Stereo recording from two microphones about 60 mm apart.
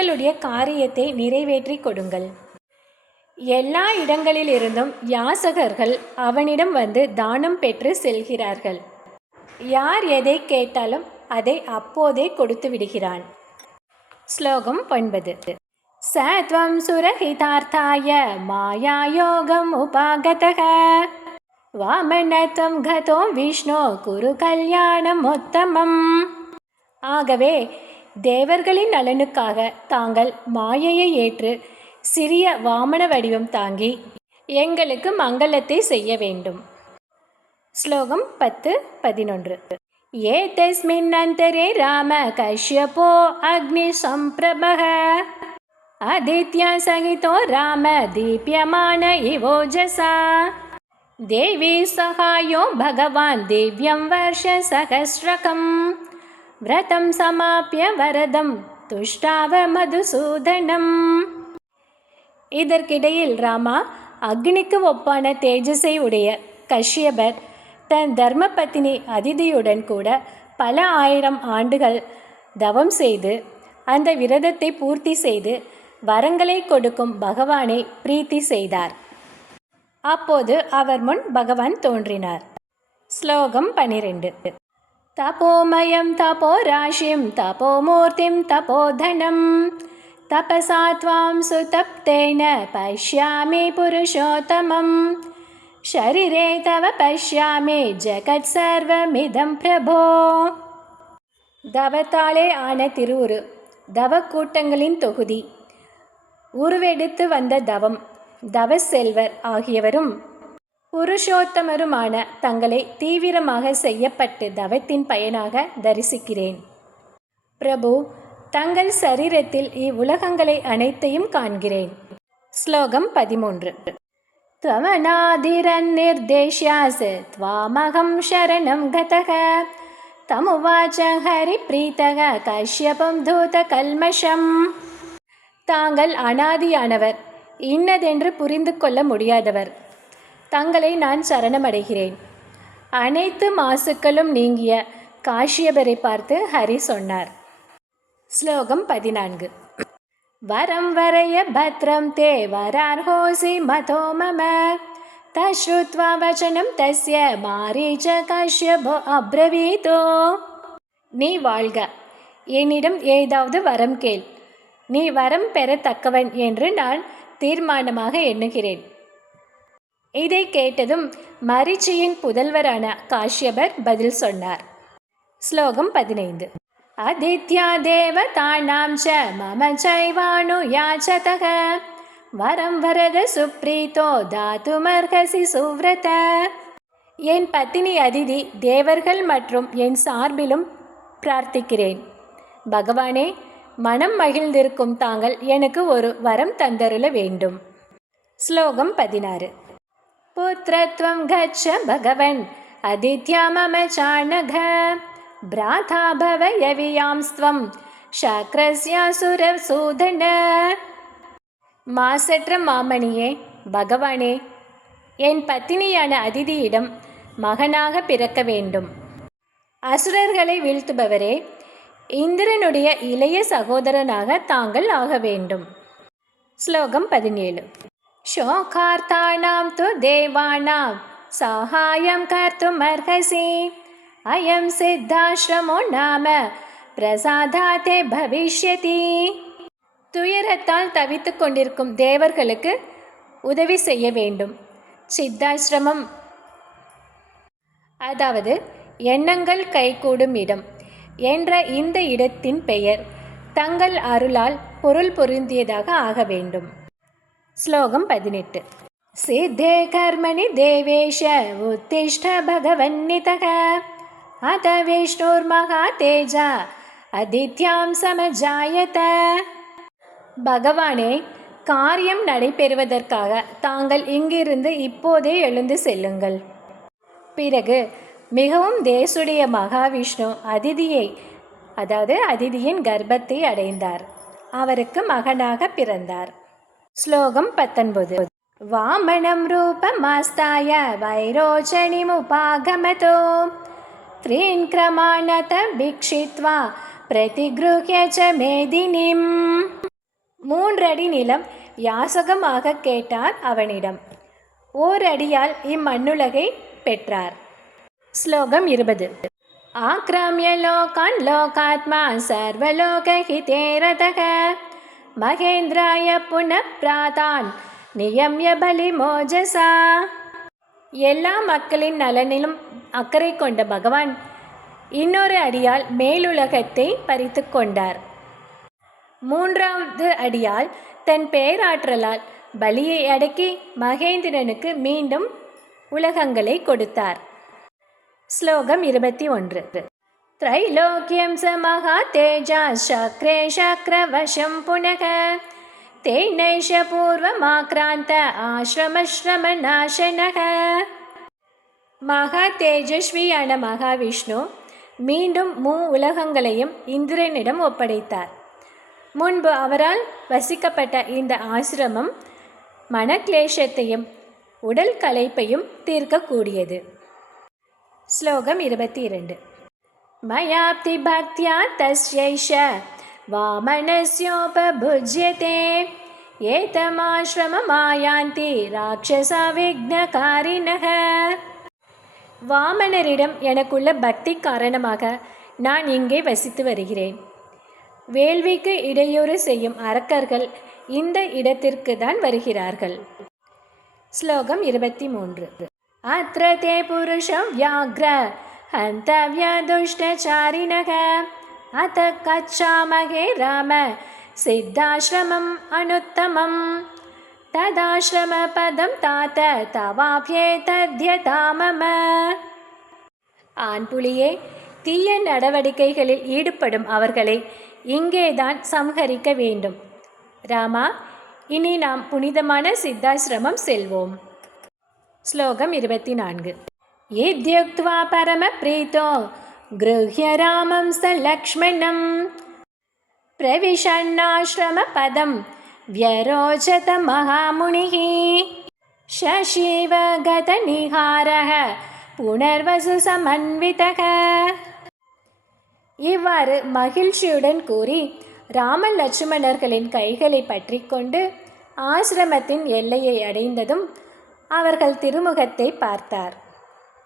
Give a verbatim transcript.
உங்களுடைய காரியத்தை நிறைவேற்றி கொடுங்கள். எல்லா இடங்களிலிருந்தும் யாசகர்கள் அவனிடம் வந்து தானம் பெற்று செல்கிறார்கள். யார் எதை கேட்டாலும் அதை அப்போதே கொடுத்து விடுகிறான். ஸ்லோகம் ஒன்பது. சத்வம் சுரஹிதார்த்தாய மாயாயோகம் உபாகதஹ வாமனத்வம் கதோ விஷ்ணு குரு கல்யாணம் உத்தமம். ஆகவே தேவர்களின் நலனுக்காக தாங்கள் மாயையை ஏற்று சிறிய வாமன வடிவம் தாங்கி எங்களுக்கு மங்களத்தை செய்ய வேண்டும். ஸ்லோகம் பத்து பதினொன்று. ஏதஸ்மின் அந்தரே ராம கஷ்யபோ அக்னி சம்பிரபஹ ஆதித்ய சகிதோ ராம தீப்யமான இவோஜசா தேவி சகாயோ பகவான் திவ்யம் வர்ஷ சகஸ்ரகம் விரதம் சமாப்ய வரதம் துஷ்டாவ மதுசூதனம். இதற்கிடையில் ராமா, அக்னிக்கு ஒப்பான தேஜஸை உடைய கஷ்யபர் தன் தர்மபத்தினி அதிதியுடன் கூட பல ஆயிரம் ஆண்டுகள் தவம் செய்து அந்த விரதத்தை பூர்த்தி செய்து வரங்களை கொடுக்கும் பகவானை பிரீத்தி செய்தார். அப்போது அவர் முன் பகவான் தோன்றினார். ஸ்லோகம் பனிரெண்டு. தபோமயம் தபோ ராஷிம் தபோமூர்த்திம் தபோதனம் தபசா த்வாம் சுதப்தேன பஷ்யாமி புருஷோத்தமம் ஷரீரே தவ பஷ்யாமி ஜகத் சர்வமிதம் பிரபோ. தவத்தாலே ஆன திருவுரு, தவக்கூட்டங்களின் தொகுதி, உருவெடுத்து வந்த தவம், தவ செல்வர் ஆகியவரும் புருஷோத்தமருமான தங்களை தீவிரமாக செய்யப்பட்டு தவத்தின் பயனாக தரிசிக்கிறேன். பிரபு, தங்கள் சரீரத்தில் இவ்வுலகங்களை அனைத்தையும் காண்கிறேன். ஸ்லோகம் பதிமூன்று. த்வமநாதிரன் நிர்தேஷ்யாஸ் த்வாமகம் சரணம் கதக தமுவாச்ச ஹரி பிரீதக கஷ்யபம் தூத கல்மஷம். தாங்கள் அனாதியானவர், இன்னதென்று புரிந்து கொள்ள முடியாதவர். தங்களை நான் சரணமடைகிறேன். அனைத்து மாசுக்களும் நீங்கிய காஷ்யபரை பார்த்து ஹரி சொன்னார். ஸ்லோகம் பதினான்கு. வரம் வரய பத்ரம் தே வரார்ஹோசி மதோ மம தஸ்ருத்வா வசனம் தஸ்ய மாரீச்ச கஷ்யபோ அப்ரவீதோ. நீ வாழ்க, என்னிடம் ஏதாவது வரம் கேள். நீ வரம் பெறத்தக்கவன் என்று நான் தீர்மானமாக எண்ணுகிறேன். இதை கேட்டதும் மரீச்சியின் புதல்வரான காஷ்யபர் பதில் சொன்னார். ஸ்லோகம் பதினைந்து. ஆதித்யா தேவதானாம் ச மம சைவானு யாச்சதக வரம் வரத சுப்ரீதோ தாதுமர்ஹசி சுவ்ரத. என் பத்தினி அதிதி தேவர்கள் மற்றும் என் சார்பிலும் பிரார்த்திக்கிறேன். பகவானே, மனம் மகிழ்ந்திருக்கும் தாங்கள் எனக்கு ஒரு வரம் தந்தருள வேண்டும். ஸ்லோகம் பதினாறு. புத்ரத்வம் கச்ச பகவன் அதித்யா மம சாணக பிராதா பவ யவியாம்ஸ்த்வம் சக்ரஸ்யாசுர சூதன. மாசற்ற மாமணியே, பகவானே, என் பத்தினியான அதிதியிடம் மகனாக பிறக்க வேண்டும். அசுரர்களை வீழ்த்துபவரே, இந்திரனுடைய இளைய சகோதரனாக தாங்கள் ஆக வேண்டும். ஸ்லோகம் பதினேழு. ஷோகார்த்தானாம் து தேவானாம் சாஹாயம் கர்த்துமர்ஹசி அயம் சித்தாஸ்ரமோ நாம பிரசாதாதே பவிஷ்யதி. துயரத்தால் தவித்து கொண்டிருக்கும் தேவர்களுக்கு உதவி செய்ய வேண்டும். சித்தாசிரமம் அதாவது எண்ணங்கள் கைகூடும் இடம் என்ற இந்த இடத்தின் பெயர் தங்கள் அருளால் பொருள் பொருந்தியதாக ஆக வேண்டும். ஸ்லோகம் பதினெட்டு. சித்தே கர்மணி தேவேஷ உத்திஷ்ட பகவன்னிதக அத விஷ்ணுர்மகா தேஜா அதித்யாம் சமஜாயத. பகவானே, காரியம் நடைபெறுவதற்காக தாங்கள் இங்கிருந்து இப்போதே எழுந்து செல்லுங்கள். பிறகு மிகவும் தேசுடைய மகாவிஷ்ணு அதிதியை அதாவது அதிதியின் கர்ப்பத்தை அடைந்தார். அவருக்கு மகனாக பிறந்தார். ஸ்லோகம் பத்தொன்பது. வாமனம் ரூபமாஸ்தாய வைரோச்சனிமுபாகமதோ த்ரீன் க்ரமாணத பிக்ஷித்வா பிரதிக்ருஹ்ய ச மேதினிம். மூன்றடி நிலம் யாசகமாக கேட்டார் அவனிடம். ஓரடியால் இம்மண்ணுலகை பெற்றார். ஸ்லோகம் இருபது. ஆக்ராமிய லோகான் லோகாத்மா சர்வலோகஹிதே ரதக மகேந்திராய புனப்பிராதான் நியம்ய பலிமோஜசா. எல்லா மக்களின் நலனிலும் அக்கறை கொண்ட பகவான் இன்னொரு அடியால் மேலுலகத்தை பறித்து கொண்டார். மூன்றாவது அடியால் தன் பேராற்றலால் பலியை அடக்கி மகேந்திரனுக்கு மீண்டும் உலகங்களை கொடுத்தார். ஸ்லோகம் இருபத்தி ஒன்று. த்ரைலோக்கியம் ச மகா தேஜா சக்ரே சக்ரவசம் புனக தேனைஷ பூர்வமாக்ராந்த ஆஸ்ரமஸ்ரம நாசனக. மகா தேஜஸ்வியான மகாவிஷ்ணு மீண்டும் மூ உலகங்களையும் இந்திரனிடம் ஒப்படைத்தார். முன்பு அவரால் வசிக்கப்பட்ட இந்த ஆசிரமம் மனக்லேஷத்தையும் உடல் களைப்பையும் தீர்க்கக்கூடியது. ஸ்லோகம் இருபத்தி இரண்டு. மயாப்தி பக்தியா தஸ்யைஷ வாமனஸ்யோபபுஜ்யதே ஏதமாஸ்ரமமாயாந்தி ராட்சசா விக்னகாரிணக. வாமனரிடம் எனக்குள்ள பக்தி காரணமாக நான் இங்கே வசித்து வருகிறேன். வேள்விக்கு இடையூறு செய்யும் அரக்கர்கள் இந்த இடத்திற்கு தான் வருகிறார்கள். ஸ்லோகம் இருபத்தி மூன்று. அத்ர தே புருஷம் வியாக்ர ஹந்தவ்ய துஷ்டசாரிணக அத கச்சாமகே ராம சித்தாஸ்ரமம் அனுத்தமம் ததாஸ்ரம பதம் தாத்த தவாப்யே தத்யதாமம. ஆண்புலியே, தீய நடவடிக்கைகளில் ஈடுபடும் அவர்களை இங்கேதான் சம்ஹரிக்க வேண்டும். ராமா, இனி நாம் புனிதமான சித்தாசிரமம் செல்வோம். ஸ்லோகம் இருபத்தி நான்கு. இத்யுக்த்வா பரம பிரீதோ கிருஹ்ய ராமம் ச லக்ஷ்மணம் பிரவிஷன்னாஸ்ரம பதம் வியரோச்சத மகாமுனிஹி சசிவ கத நிஹாரஹ புனர்வசு சமன்விதக. இவ்வாறு மகிழ்ச்சியுடன் கூறி ராம லட்சுமணர்களின் கைகளை பற்றி கொண்டு ஆசிரமத்தின் எல்லையை அடைந்ததும் அவர்கள் திருமுகத்தை பார்த்தார்.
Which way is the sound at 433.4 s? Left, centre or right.
Right.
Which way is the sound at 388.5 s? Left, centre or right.
Right.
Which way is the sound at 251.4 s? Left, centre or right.
Right.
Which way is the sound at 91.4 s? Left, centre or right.
Right.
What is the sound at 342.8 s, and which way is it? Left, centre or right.
A woman's voice, right.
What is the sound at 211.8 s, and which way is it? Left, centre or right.
A woman's voice, right.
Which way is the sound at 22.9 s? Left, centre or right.
Right.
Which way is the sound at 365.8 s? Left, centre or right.
Right.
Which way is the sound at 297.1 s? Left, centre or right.
Right.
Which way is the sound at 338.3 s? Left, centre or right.
Right.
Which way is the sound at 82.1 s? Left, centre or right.
Right.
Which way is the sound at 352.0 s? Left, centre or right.
Right.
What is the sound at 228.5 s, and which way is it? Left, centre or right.
A woman's voice, right.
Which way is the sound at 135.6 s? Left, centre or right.
Right.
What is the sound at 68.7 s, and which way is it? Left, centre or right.
A woman's voice, right.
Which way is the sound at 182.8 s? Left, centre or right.
Right.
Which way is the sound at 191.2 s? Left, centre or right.
Right.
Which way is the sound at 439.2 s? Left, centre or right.
Right.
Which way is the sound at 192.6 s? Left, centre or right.
Right.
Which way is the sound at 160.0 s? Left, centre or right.
Right.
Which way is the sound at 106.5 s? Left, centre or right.
Right.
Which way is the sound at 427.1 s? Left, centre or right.
Right.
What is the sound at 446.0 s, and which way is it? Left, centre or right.
A woman's voice, right.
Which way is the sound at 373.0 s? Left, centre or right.
Right.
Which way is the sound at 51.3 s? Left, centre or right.
Right.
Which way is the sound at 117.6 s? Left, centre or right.
Right.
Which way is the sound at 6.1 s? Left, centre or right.
Right.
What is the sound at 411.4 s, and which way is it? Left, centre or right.
Music, right.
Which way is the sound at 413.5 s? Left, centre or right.
Right.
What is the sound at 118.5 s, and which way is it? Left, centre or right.
A woman's voice, right.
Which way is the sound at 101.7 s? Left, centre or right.
Right.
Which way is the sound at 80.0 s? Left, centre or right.
Right.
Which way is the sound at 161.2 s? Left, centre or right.
Right.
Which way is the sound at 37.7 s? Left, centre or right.
Right.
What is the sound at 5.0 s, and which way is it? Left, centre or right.
A woman's voice, right.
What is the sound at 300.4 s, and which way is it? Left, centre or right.
A woman's voice, right.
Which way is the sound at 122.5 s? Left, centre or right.
Right.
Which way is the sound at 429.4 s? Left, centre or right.
Right.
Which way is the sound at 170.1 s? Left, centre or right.
Right.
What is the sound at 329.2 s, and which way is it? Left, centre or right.
A woman's voice, right.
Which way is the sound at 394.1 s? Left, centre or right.
Right.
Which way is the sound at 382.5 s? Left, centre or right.
Right.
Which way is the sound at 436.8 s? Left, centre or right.
Right.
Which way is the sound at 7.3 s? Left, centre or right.
Right.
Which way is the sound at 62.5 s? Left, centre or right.
Right.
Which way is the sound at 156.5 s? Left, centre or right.
Right.